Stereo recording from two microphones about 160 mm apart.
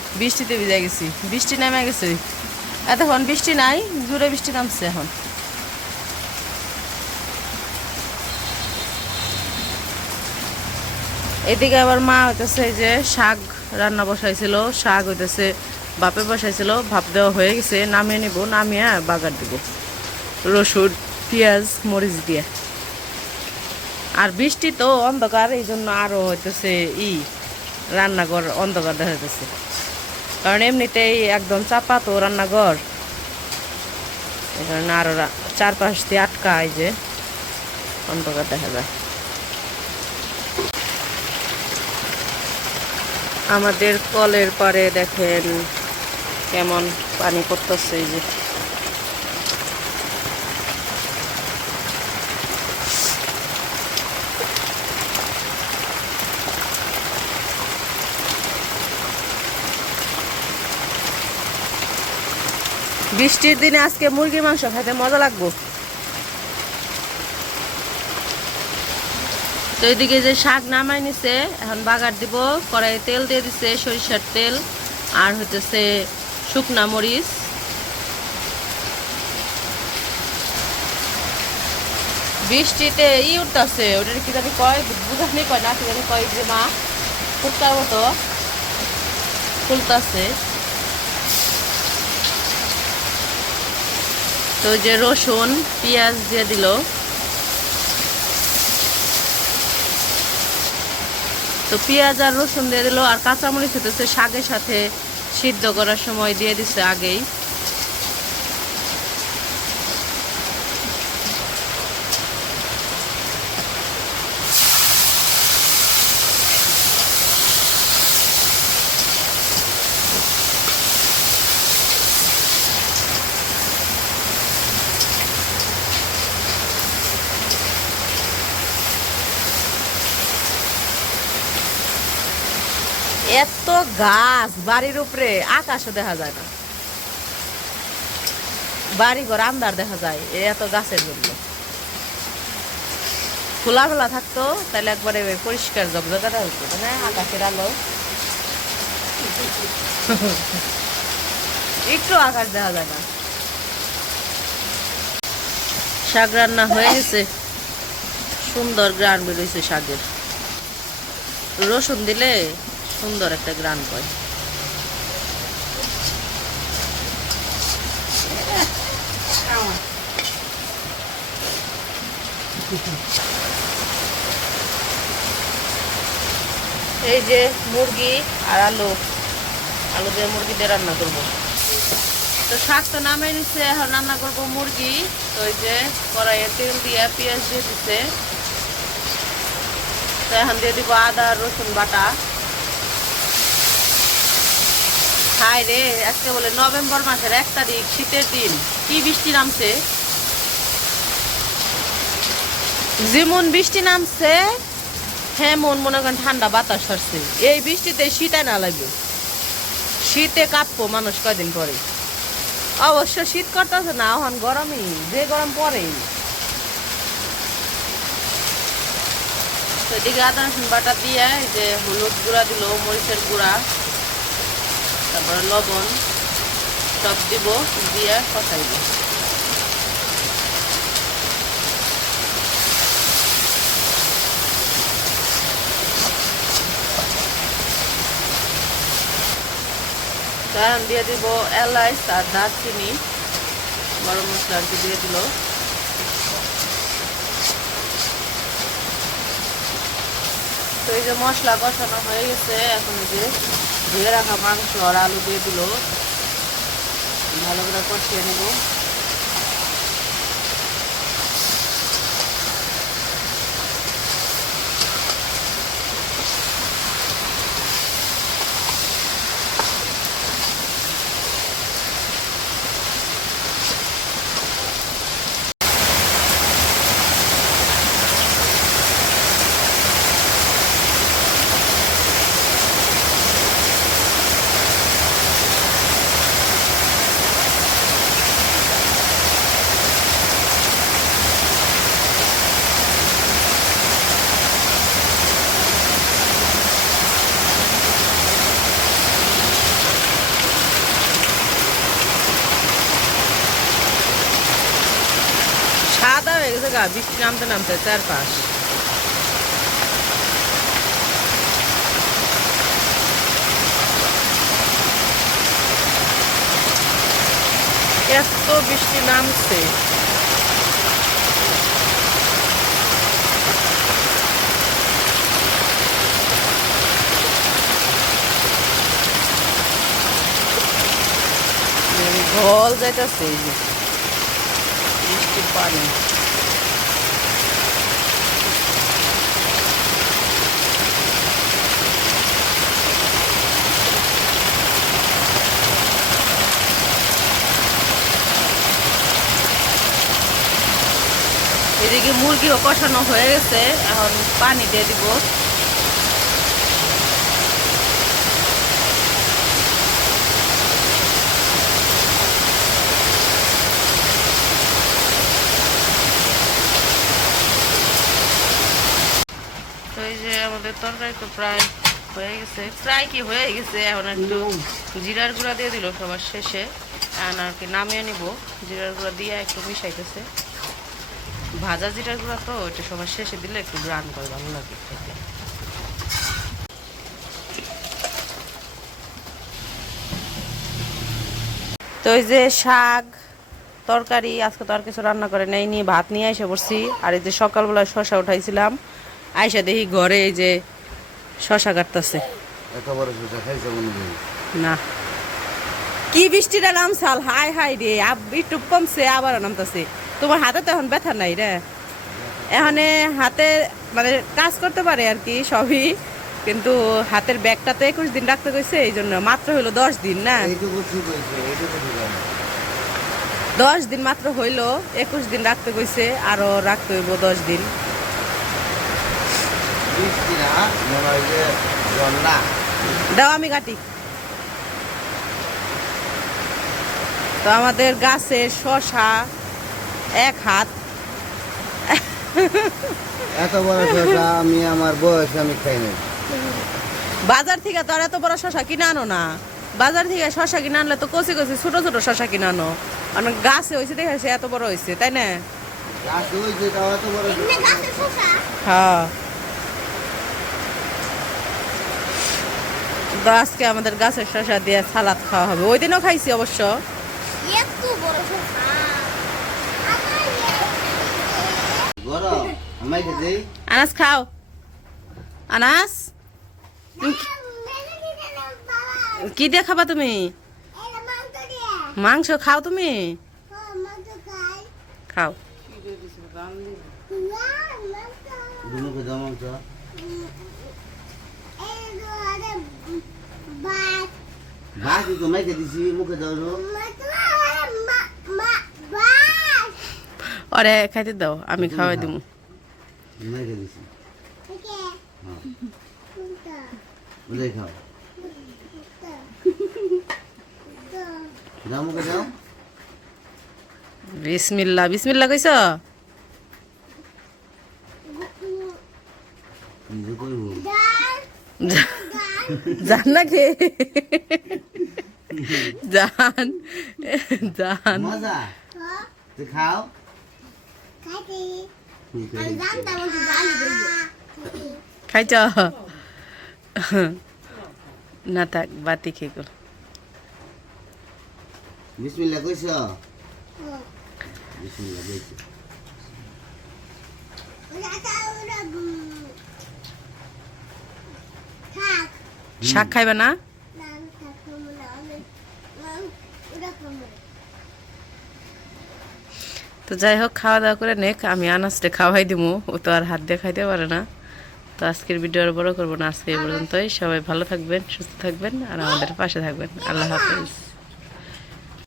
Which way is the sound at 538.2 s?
Centre (ahead or behind).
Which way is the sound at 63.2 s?
10° right (ahead or behind).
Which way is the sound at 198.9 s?
5° right (ahead or behind).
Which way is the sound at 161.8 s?
10° right (ahead or behind).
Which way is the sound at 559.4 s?
5° right (ahead or behind).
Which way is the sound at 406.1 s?
10° right (ahead or behind).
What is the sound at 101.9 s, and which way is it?
Speech, 10° right (ahead or behind).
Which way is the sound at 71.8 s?
Centre (ahead or behind).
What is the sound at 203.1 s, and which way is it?
Speech, centre (ahead or behind).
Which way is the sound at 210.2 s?
Centre (ahead or behind).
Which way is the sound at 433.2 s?
10° right (ahead or behind).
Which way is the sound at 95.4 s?
5° right (ahead or behind).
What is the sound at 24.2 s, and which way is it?
Speech, centre (ahead or behind).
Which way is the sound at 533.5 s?
10° right (ahead or behind).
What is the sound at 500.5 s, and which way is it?
Speech, centre (ahead or behind).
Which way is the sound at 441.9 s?
5° right (ahead or behind).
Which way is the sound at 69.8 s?
5° right (ahead or behind).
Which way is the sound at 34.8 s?
Centre (ahead or behind).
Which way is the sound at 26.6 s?
5° right (ahead or behind).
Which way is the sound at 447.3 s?
Centre (ahead or behind).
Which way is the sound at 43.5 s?
5° left (ahead or behind).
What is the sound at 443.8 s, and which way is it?
Speech, centre (ahead or behind).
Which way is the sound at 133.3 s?
Centre (ahead or behind).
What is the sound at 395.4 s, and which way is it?
A woman's voice, 10° right (ahead or behind).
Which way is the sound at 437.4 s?
10° right (ahead or behind).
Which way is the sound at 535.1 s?
5° right (ahead or behind).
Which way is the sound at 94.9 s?
Centre (ahead or behind).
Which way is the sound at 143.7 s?
5° left (ahead or behind).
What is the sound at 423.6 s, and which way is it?
Speech, 15° right (ahead or behind).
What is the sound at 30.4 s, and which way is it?
Speech, 5° right (ahead or behind).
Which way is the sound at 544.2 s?
5° right (ahead or behind).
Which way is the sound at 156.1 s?
5° right (ahead or behind).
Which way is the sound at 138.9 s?
Centre (ahead or behind).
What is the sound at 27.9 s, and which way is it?
Speech, centre (ahead or behind).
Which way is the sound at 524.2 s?
5° right (ahead or behind).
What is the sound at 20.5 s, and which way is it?
Speech, 5° right (ahead or behind).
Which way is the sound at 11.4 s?
5° right (ahead or behind).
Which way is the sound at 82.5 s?
Centre (ahead or behind).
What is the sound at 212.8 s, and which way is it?
Speech, 5° right (ahead or behind).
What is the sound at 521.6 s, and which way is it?
A child's voice, 5° right (ahead or behind).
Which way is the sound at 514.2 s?
Centre (ahead or behind).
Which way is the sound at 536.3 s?
Centre (ahead or behind).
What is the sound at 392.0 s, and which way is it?
A woman's voice, 5° right (ahead or behind).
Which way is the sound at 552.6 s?
Centre (ahead or behind).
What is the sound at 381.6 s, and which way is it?
A woman's voice, 5° right (ahead or behind).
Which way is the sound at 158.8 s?
5° right (ahead or behind).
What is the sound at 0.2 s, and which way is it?
Speech, centre (ahead or behind).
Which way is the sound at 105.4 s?
5° right (ahead or behind).